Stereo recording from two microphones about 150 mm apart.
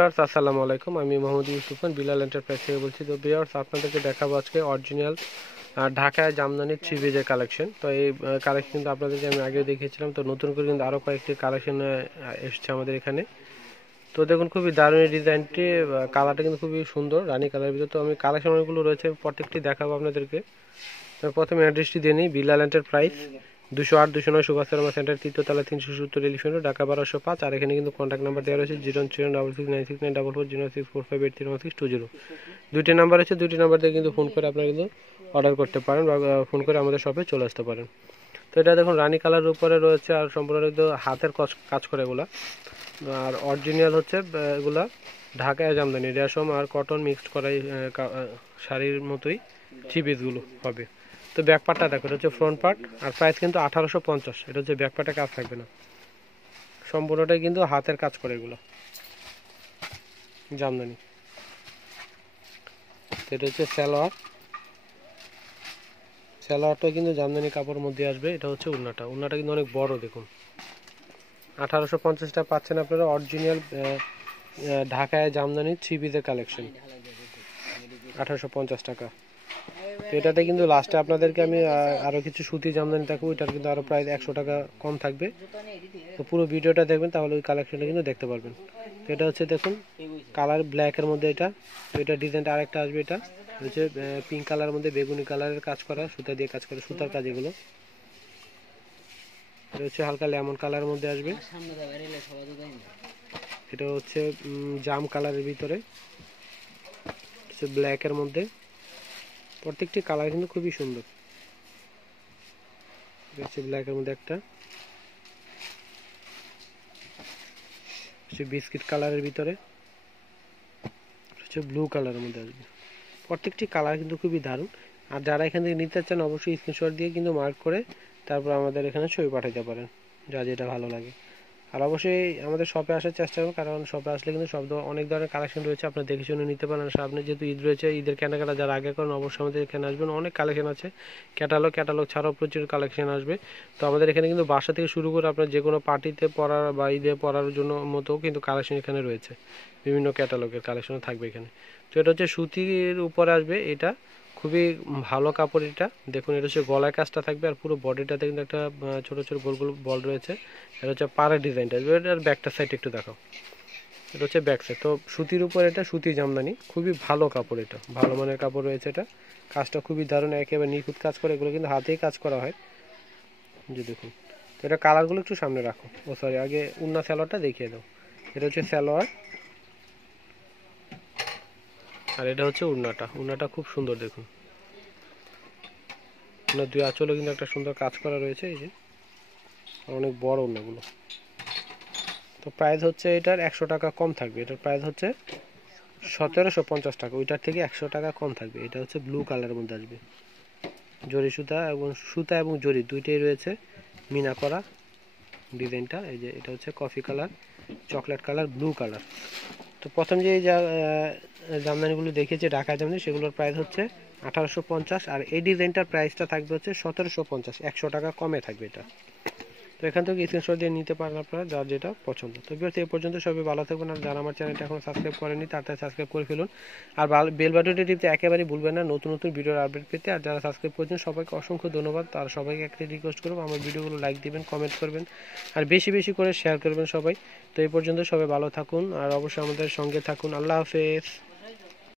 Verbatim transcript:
আসসালামু আলাইকুম, আমি মোহাম্মদ ইউসুফান বিলাল এন্টারপ্রাইজ থেকে বলছি। তো ভিউয়ার্স, আপনাদেরকে দেখাবো আজকে অরিজিনাল ঢাকায় জামদানি থ্রি পিসের কালেকশন। তো এই কালেকশন কিন্তু আপনাদেরকে আমি আগে দেখিয়েছিলাম, তো নতুন করে কিন্তু আরও কয়েকটি কালেকশন এসছে আমাদের এখানে। তো দেখুন, খুবই দারুণ ডিজাইনটি, কালারটা কিন্তু খুবই সুন্দর, রানী কালারের ভিতরে। তো আমি কালেকশন অনেকগুলো রয়েছে, প্রত্যেকটি দেখাবো আপনাদেরকে। তো প্রথমে অ্যাড্রেসটি দিয়ে নিই, বিলাল এন্টারপ্রাইজ, দুশো আট দুশো নয় সুভাষ শর্মা সেন্টার, তৃতীয়তলা, তিনশো সত্তর এলিফেন্ট রোড, ঢাকা বারোশো পাঁচ। আর এখানে কিন্তু কন্ট্যাক্ট নাম্বার দেওয়া রয়েছে zero three double six nine six nine double four zero six four five eight three one six two zero. দুইটি নাম্বার আছে, দুইটি নাম্বার দিয়ে কিন্তু ফোন করে আপনারা কিন্তু অর্ডার করতে পারেন বা ফোন করে আমাদের শপে চলে আসতে পারেন। তো এটা দেখুন রানী কালার উপরে রয়েছে, আর সম্পূর্ণ হাতের কাজ করে এগুলা, আর অরিজিনাল হচ্ছে এগুলা ঢাকায় জামদানি রেশম আর কটন মিক্সড করাই শাড়ির মতোই থ্রি পিসগুলো হবে। তো ব্যাক পার্টটা দেখো, এটা হচ্ছে ফ্রন্ট পার্ট, আর প্রাইস কিন্তু আঠারোশো পঞ্চাশ। এটা হচ্ছে ব্যাক পার্টে কাজ থাকবে না, সম্পূর্ণটাই কিন্তু হাতের কাজ করে এগুলো জামদানি। এটা হচ্ছে সালোয়ার, সালোয়ারটা কিন্তু জামদানি কাপড়ের মধ্যে আসবে। এটা হচ্ছে উন্নাটা, উন্নাটা কিন্তু অনেক বড় দেখুন। আঠারোশো পঞ্চাশটা পাচ্ছেন আপনারা অরিজিনাল ঢাকায় জামদানি থ্রি পিসের কালেকশন, আঠারোশো পঞ্চাশ টাকা। তো এটাতে কিন্তু লাস্টে আপনাদেরকে আমি আরও কিছু সুতি জামদানি থাকবো, এটার কিন্তু আরও প্রায় একশো টাকা কম থাকবে। তো পুরো ভিডিওটা দেখবেন, তাহলে ওই কালেকশনটা কিন্তু দেখতে পারবেন। তো এটা হচ্ছে দেখুন কালার ব্ল্যাকের মধ্যে এটা, তো এটা ডিজাইনটা আরেকটা আসবে। এটা হচ্ছে পিঙ্ক কালারের মধ্যে বেগুনি কালারের কাজ করা, সুতা দিয়ে কাজ করা, সুতার কাজ এগুলো। এটা হচ্ছে হালকা লেমন কালারের মধ্যে আসবে। এটা হচ্ছে জাম কালারের ভিতরে, হচ্ছে ব্ল্যাকের মধ্যে। প্রত্যেকটি কালার কিন্তু খুবই সুন্দর। এটা হচ্ছে ব্ল্যাকের মধ্যে একটা, হচ্ছে বিস্কিট কালারের ভিতরে, হচ্ছে ব্লু কালারের মধ্যে আসবে। প্রত্যেকটি কালার কিন্তু খুবই দারুণ। আর যারা এখান থেকে নিতে চান অবশ্যই স্ক্রিনশট দিয়ে কিন্তু মার্ক করে তারপর আমাদের এখানে ছবি পাঠাতে পারেন, যা যেটা ভালো লাগে। আর অবশ্যই আমাদের শপে আসার চেষ্টা করুন, কারণ শপে আসলে কিন্তু সব অনেক ধরনের কালেকশন রয়েছে, আপনার দেখে শুনে নিতে পারেন। সামনে যেহেতু ঈদ রয়েছে, ঈদের কেনাকাটা যারা আগে করেন অবশ্যই আমাদের এখানে আসবেন, অনেক কালেকশন আছে। ক্যাটালগ ক্যাটালগ ছাড়াও প্রচুর কালেকশন আসবে। তো আমাদের এখানে কিন্তু বাসা থেকে শুরু করে আপনার যে কোনো পার্টিতে পরার বা ঈদে পরার জন্য মতো কিন্তু কালেকশন এখানে রয়েছে, বিভিন্ন ক্যাটালগের কালেকশন থাকবে এখানে। তো এটা হচ্ছে সুতির উপরে আসবে, এটা খুবই ভালো কাপড়। এটা দেখুন, এটা হচ্ছে গলায় কাজটা থাকবে, আর পুরো বডিটাতে কিন্তু একটা ছোটো ছোটো গোল গোল বল রয়েছে। এটা হচ্ছে পাড়ের ডিজাইনটা, এটার ব্যাকটা সাইড একটু দেখাও। এটা হচ্ছে ব্যাক সাইড। তো সুতির উপর এটা সুতি জামদানি, খুবই ভালো কাপড়, এটা ভালো মানের কাপড় রয়েছে। এটা কাজটা খুবই দারুণ, একেবারে নিখুঁত কাজ করে, এগুলো কিন্তু হাতেই কাজ করা হয়। যে দেখুন, তো এটা কালারগুলো একটু সামনে রাখো, ও সরি আগে উন্না সালোয়ারটা দেখিয়ে দাও। এটা হচ্ছে সালোয়ার, আর এটা হচ্ছে উন্নাটা। উন্নাটা খুব সুন্দর দেখুন, উন্নার দুই আঁচলে কিন্তু একটা সুন্দর কাজ করা রয়েছে, এই যে অনেক বড় উন্নাগুলো। তো প্রাইস হচ্ছে এটার একশো টাকা কম থাকবে, এটার প্রাইস হচ্ছে সতেরোশো পঞ্চাশ টাকা, ওইটার থেকে একশো টাকা কম থাকবে। এটা হচ্ছে ব্লু কালারের মধ্যে আসবে, জরি সুতা এবং সুতা এবং জরি দুইটাই রয়েছে মিনা করা ডিজাইনটা। এই যে এটা হচ্ছে coffee colour, chocolate colour, blue colour. তো প্রথম যে জামদানিগুলো দেখিয়েছে ঢাকা জামদানি, সেগুলোর প্রাইস হচ্ছে আঠারোশো পঞ্চাশ, আর এই ডিজাইনটার প্রাইসটা থাকবে হচ্ছে সতেরোশো পঞ্চাশ, একশো টাকা কমে থাকবে এটা। তো এখান থেকে স্ক্রিনশট দিয়ে নিতে পারেন আপনারা, যার যেটা পছন্দ। তো ভিউয়ার্স, এই পর্যন্ত সবাই ভালো থাকবেন, আর যারা আমার চ্যানেলটা এখন সাবস্ক্রাইব করেনি তাড়াতাড়ি সাবস্ক্রাইব করে ফেলুন, আর বেল বাটনটি টিপতে একেবারেই ভুলবেন না নতুন নতুন ভিডিওর আপডেট পেতে। আর যারা সাবস্ক্রাইব করেছেন সবাইকে অসংখ্য ধন্যবাদ। আর সবাইকে একটা রিকোয়েস্ট করবো, আমার ভিডিওগুলো লাইক দিবেন, কমেন্ট করবেন, আর বেশি বেশি করে শেয়ার করবেন সবাই। তো এই পর্যন্ত সবাই ভালো থাকুন, আর অবশ্যই আমাদের সঙ্গে থাকুন। আল্লাহ হাফেজ।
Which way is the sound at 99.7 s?
15° right (ahead or behind).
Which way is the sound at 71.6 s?
10° right (ahead or behind).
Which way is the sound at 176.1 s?
15° right (ahead or behind).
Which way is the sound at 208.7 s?
5° right (ahead or behind).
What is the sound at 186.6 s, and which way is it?
Speech, 10° right (ahead or behind).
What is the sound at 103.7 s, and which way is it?
Speech, 15° right (ahead or behind).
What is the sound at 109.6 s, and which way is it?
Speech, 15° right (ahead or behind).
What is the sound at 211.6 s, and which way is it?
Speech, centre (ahead or behind).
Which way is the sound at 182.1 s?
10° right (ahead or behind).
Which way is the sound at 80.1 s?
20° right (ahead or behind).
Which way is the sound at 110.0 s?
10° right (ahead or behind).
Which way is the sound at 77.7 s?
15° right (ahead or behind).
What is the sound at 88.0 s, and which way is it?
Speech, 10° right (ahead or behind).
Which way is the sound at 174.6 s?
15° right (ahead or behind).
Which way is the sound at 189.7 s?
15° right (ahead or behind).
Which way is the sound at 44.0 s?
15° right (ahead or behind).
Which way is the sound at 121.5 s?
10° right (ahead or behind).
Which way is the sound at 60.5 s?
15° right (ahead or behind).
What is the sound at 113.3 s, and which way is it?
Speech, 20° right (ahead or behind).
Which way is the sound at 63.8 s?
20° right (ahead or behind).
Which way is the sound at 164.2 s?
5° right (ahead or behind).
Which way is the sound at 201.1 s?
15° right (ahead or behind).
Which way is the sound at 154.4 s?
5° right (ahead or behind).